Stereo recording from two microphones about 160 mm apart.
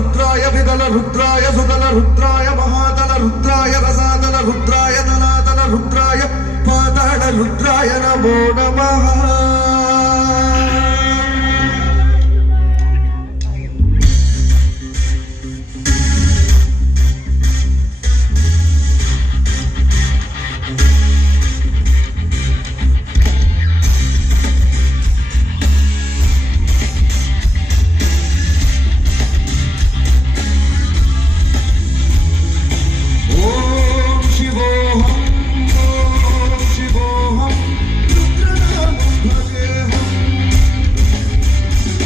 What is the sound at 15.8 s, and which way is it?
Music, 70° right (ahead or behind).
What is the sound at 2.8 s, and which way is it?
Music, 80° right.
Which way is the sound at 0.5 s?
75° right (ahead or behind).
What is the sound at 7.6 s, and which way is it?
Music, 65° right (ahead or behind).